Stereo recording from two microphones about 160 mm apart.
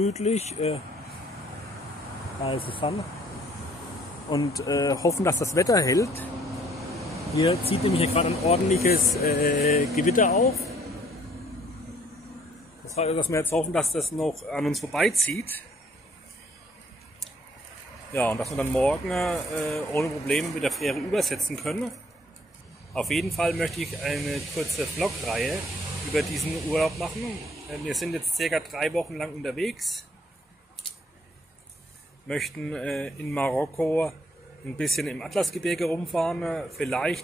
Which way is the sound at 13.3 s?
15° left (ahead or behind).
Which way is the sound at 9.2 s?
70° left (ahead or behind).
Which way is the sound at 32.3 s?
Centre (ahead or behind).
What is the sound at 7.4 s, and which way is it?
Speech, 40° left (ahead or behind).